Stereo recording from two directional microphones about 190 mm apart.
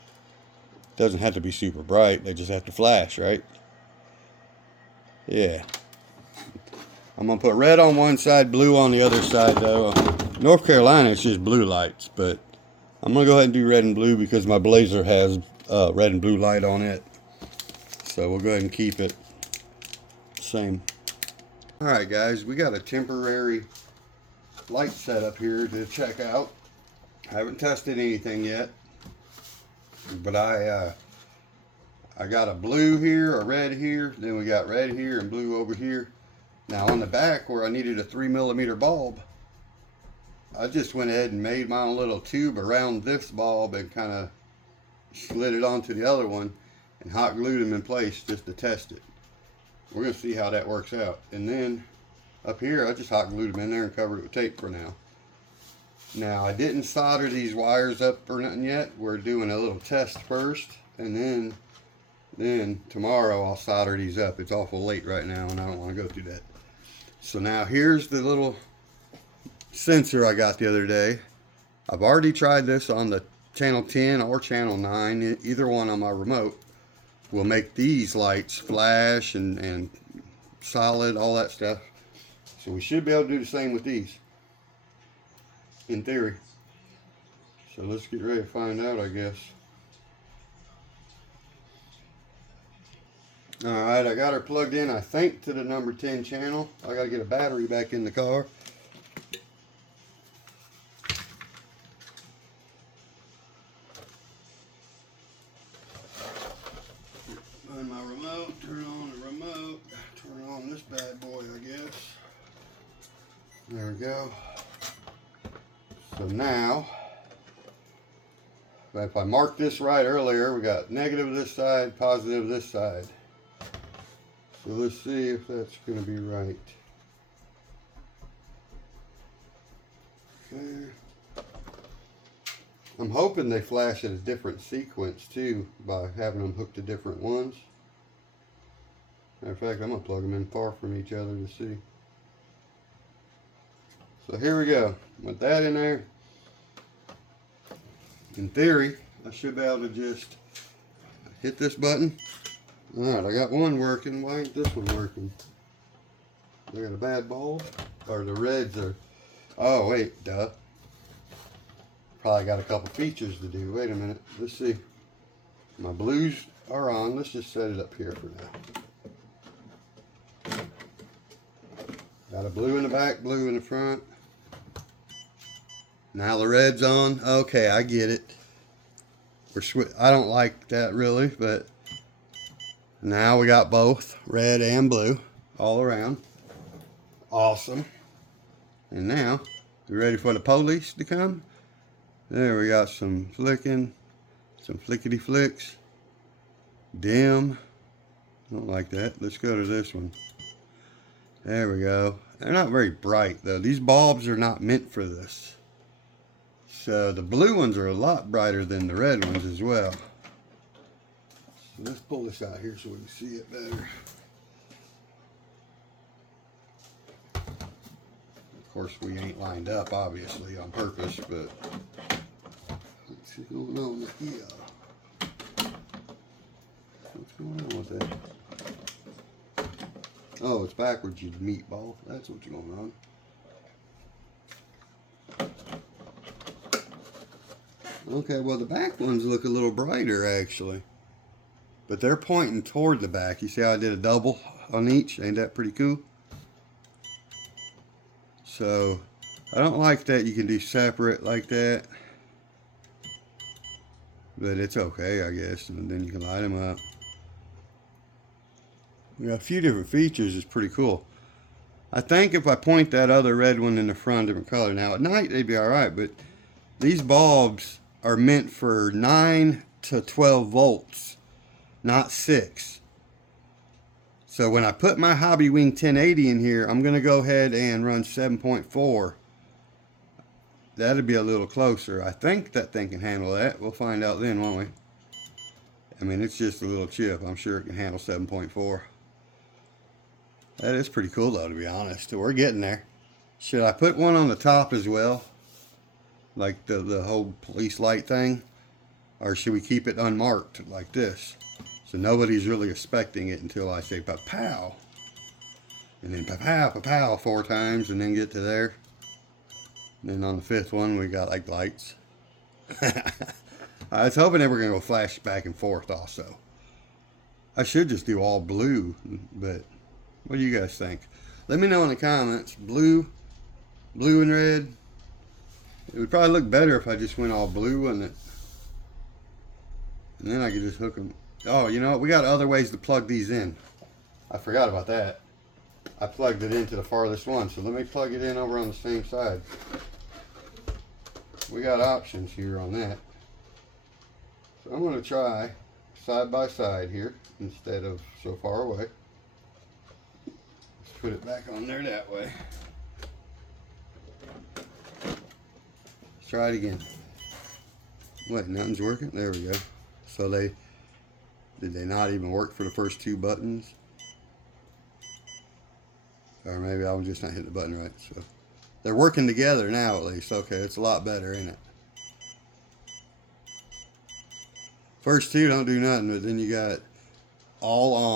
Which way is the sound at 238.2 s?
55° right (ahead or behind).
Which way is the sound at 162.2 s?
50° right (ahead or behind).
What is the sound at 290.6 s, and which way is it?
Speech, 60° right (ahead or behind).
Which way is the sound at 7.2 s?
60° right (ahead or behind).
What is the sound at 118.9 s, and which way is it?
Speech, 55° right (ahead or behind).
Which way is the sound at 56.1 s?
60° right (ahead or behind).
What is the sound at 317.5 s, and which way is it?
Speech, 60° right (ahead or behind).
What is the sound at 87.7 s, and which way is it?
Speech, 55° right (ahead or behind).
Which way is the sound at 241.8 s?
45° right (ahead or behind).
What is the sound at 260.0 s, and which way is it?
Speech, 45° right (ahead or behind).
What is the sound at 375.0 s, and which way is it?
Speech, 50° right (ahead or behind).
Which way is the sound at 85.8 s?
55° right (ahead or behind).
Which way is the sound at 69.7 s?
55° right (ahead or behind).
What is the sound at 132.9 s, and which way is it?
Speech, 45° right (ahead or behind).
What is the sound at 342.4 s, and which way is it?
Speech, 50° right (ahead or behind).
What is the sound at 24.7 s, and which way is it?
Speech, 55° right (ahead or behind).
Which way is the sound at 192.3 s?
60° right (ahead or behind).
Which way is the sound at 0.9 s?
40° right (ahead or behind).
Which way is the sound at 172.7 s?
50° right (ahead or behind).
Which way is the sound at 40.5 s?
60° right (ahead or behind).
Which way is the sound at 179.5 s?
60° right (ahead or behind).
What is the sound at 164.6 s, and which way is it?
Speech, 50° right (ahead or behind).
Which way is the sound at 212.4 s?
45° right (ahead or behind).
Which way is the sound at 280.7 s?
60° right (ahead or behind).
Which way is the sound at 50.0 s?
60° right (ahead or behind).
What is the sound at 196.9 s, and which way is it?
Speech, 60° right (ahead or behind).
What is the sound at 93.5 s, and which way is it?
Speech, 65° right (ahead or behind).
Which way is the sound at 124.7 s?
45° right (ahead or behind).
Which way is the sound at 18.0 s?
55° right (ahead or behind).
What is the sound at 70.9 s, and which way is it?
Speech, 65° right (ahead or behind).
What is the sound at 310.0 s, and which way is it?
Speech, 65° right (ahead or behind).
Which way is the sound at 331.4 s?
65° right (ahead or behind).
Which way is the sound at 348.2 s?
40° right (ahead or behind).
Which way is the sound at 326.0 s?
65° right (ahead or behind).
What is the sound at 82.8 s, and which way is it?
Speech, 55° right (ahead or behind).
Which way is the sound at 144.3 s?
50° right (ahead or behind).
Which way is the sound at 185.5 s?
65° right (ahead or behind).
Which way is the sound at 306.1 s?
60° right (ahead or behind).